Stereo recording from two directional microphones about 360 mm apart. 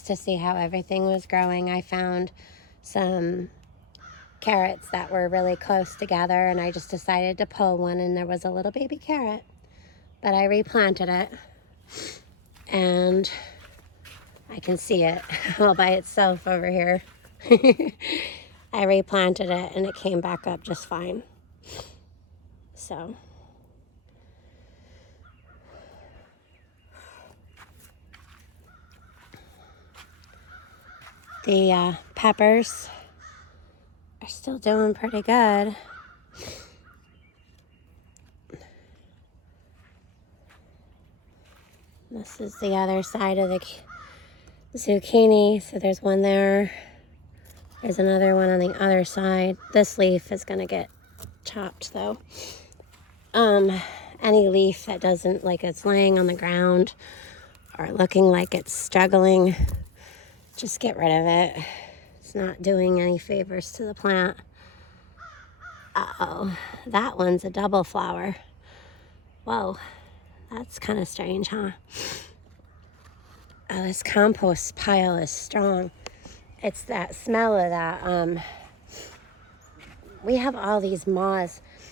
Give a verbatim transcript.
to see how everything was growing. I found some carrots that were really close together, and I just decided to pull one, and there was a little baby carrot, but I replanted it, and I can see it all by itself over here. I replanted it and it came back up just fine. So the uh, peppers are still doing pretty good. This is the other side of the zucchini. So there's one there. There's another one on the other side. This leaf is going to get chopped though. Um, any leaf that doesn't, like it's laying on the ground or looking like it's struggling, just get rid of it. It's not doing any favors to the plant. Uh-oh, that one's a double flower. Whoa, that's kind of strange, huh? Oh, this compost pile is strong. It's that smell of that. Um, we have all these moths.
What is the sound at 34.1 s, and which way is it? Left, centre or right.
Speech, left.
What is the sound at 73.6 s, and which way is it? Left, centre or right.
Speech, left.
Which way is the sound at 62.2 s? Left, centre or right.
Left.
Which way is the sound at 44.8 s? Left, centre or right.
Left.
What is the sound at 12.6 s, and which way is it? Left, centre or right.
Speech, left.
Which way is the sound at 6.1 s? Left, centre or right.
Left.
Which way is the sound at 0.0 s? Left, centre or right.
Left.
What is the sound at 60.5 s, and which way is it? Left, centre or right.
Speech, centre.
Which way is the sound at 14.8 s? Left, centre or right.
Left.